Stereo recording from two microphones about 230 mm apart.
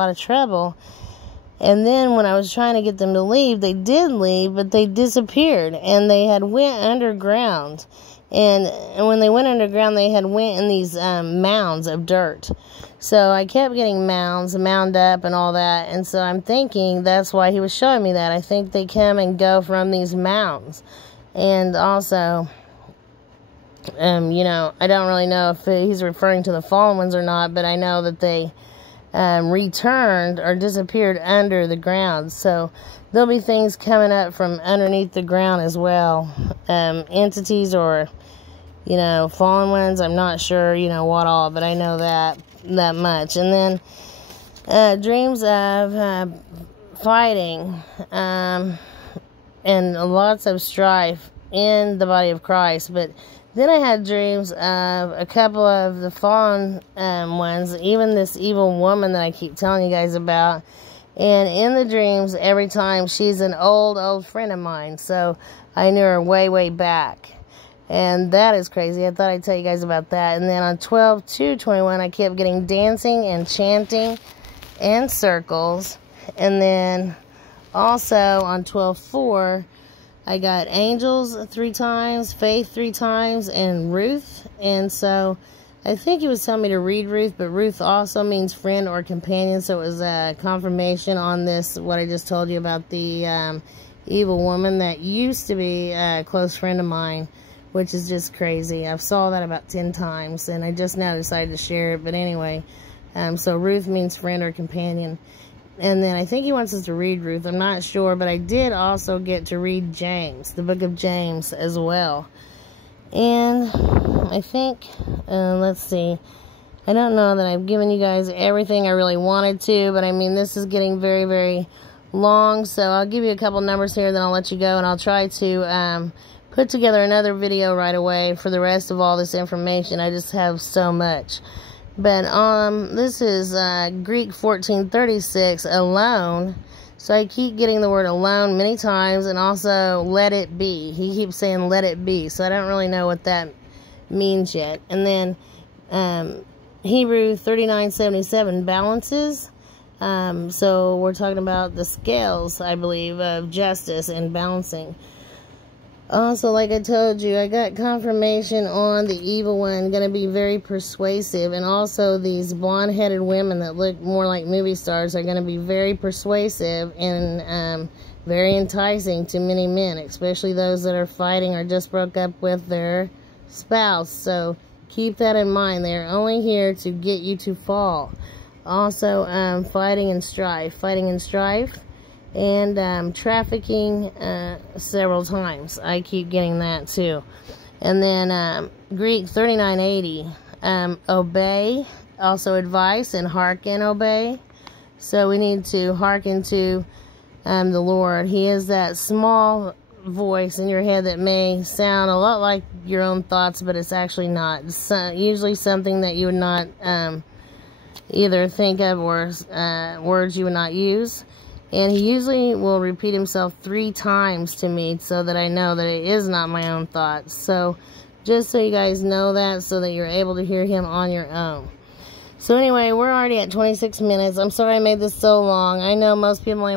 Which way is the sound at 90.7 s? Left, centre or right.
Centre.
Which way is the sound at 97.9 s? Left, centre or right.
Centre.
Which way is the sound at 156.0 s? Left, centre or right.
Left.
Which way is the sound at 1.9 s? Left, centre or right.
Left.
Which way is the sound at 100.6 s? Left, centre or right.
Centre.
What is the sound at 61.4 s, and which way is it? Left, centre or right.
Speech, centre.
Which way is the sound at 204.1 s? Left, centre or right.
Left.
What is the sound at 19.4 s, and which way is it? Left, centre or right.
Speech, centre.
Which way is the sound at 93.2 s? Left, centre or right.
Left.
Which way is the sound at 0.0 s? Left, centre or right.
Left.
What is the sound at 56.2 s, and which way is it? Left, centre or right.
Speech, centre.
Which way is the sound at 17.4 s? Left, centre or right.
Centre.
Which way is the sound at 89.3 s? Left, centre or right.
Centre.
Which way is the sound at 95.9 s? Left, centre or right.
Left.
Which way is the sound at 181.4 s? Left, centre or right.
Centre.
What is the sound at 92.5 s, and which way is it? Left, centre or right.
Speech, centre.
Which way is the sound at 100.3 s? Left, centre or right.
Left.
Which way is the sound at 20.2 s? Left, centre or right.
Centre.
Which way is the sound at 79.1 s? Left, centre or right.
Left.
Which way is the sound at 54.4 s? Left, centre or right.
Left.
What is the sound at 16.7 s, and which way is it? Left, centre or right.
A woman's voice, left.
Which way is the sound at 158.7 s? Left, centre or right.
Centre.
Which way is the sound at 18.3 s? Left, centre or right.
Left.